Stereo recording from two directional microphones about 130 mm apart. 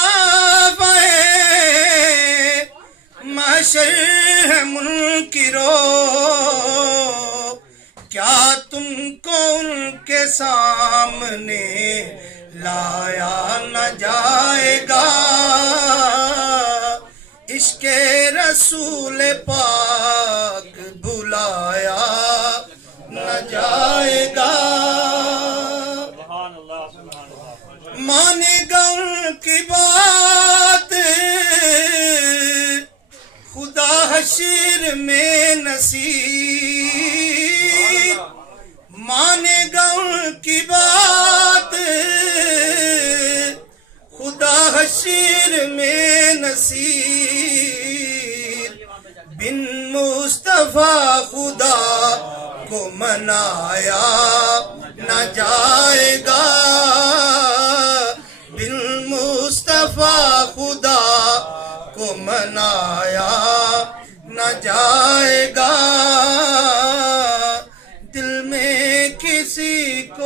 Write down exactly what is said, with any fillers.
महशर है मुनकिरो, क्या तुमको उनके सामने लाया न जाएगा। इश्के रसूल पाक बुलाया न जाएगा। मानेगा उनकी बात खुदा हश्र में नसीब। मानेगा उनकी बात खुदा हश्र में नसीब। बिन मुस्तफा खुदा को मनाया न जाएगा। बिन मुस्तफा खुदा को मनाया न जाएगा। दिल में किसी को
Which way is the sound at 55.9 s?
15° left (ahead or behind).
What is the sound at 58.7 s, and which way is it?
Male singing, 15° left (ahead or behind).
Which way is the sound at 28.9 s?
15° left (ahead or behind).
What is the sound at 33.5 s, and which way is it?
Male singing, 15° left (ahead or behind).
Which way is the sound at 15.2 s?
15° left (ahead or behind).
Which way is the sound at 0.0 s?
15° left (ahead or behind).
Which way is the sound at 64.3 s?
20° left (ahead or behind).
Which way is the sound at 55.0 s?
15° left (ahead or behind).